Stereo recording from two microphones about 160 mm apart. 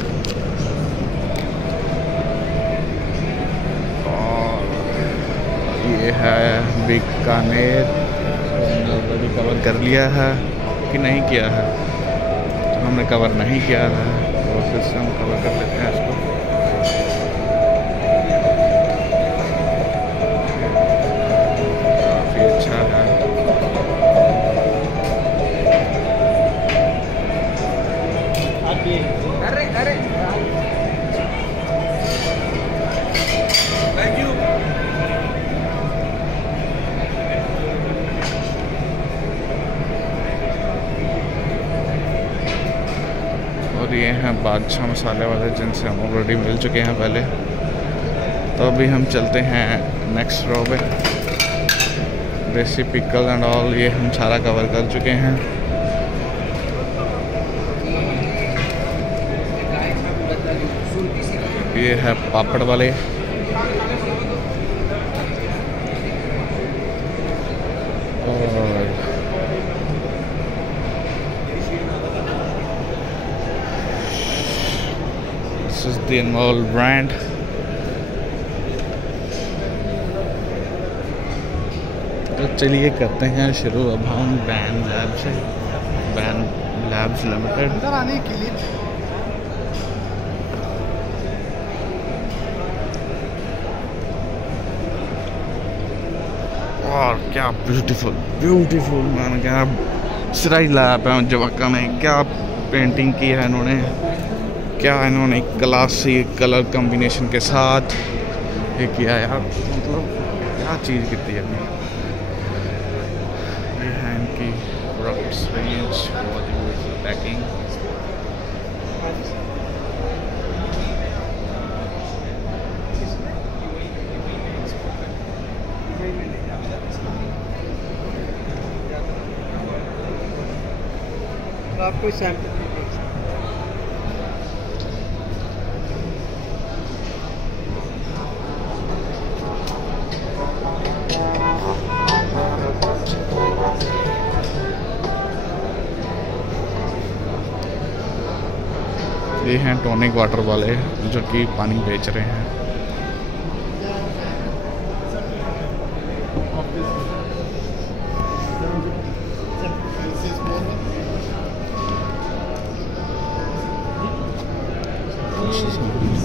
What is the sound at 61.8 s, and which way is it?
A man's voice, 5° left (ahead or behind).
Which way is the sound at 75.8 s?
5° right (ahead or behind).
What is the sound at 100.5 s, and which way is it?
A man's voice, 20° right (ahead or behind).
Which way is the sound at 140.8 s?
65° right (ahead or behind).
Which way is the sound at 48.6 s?
10° right (ahead or behind).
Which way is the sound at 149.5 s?
15° right (ahead or behind).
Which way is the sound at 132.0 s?
65° right (ahead or behind).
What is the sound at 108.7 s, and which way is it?
A man's voice, 10° right (ahead or behind).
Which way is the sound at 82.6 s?
20° right (ahead or behind).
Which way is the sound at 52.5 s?
10° right (ahead or behind).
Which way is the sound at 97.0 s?
5° right (ahead or behind).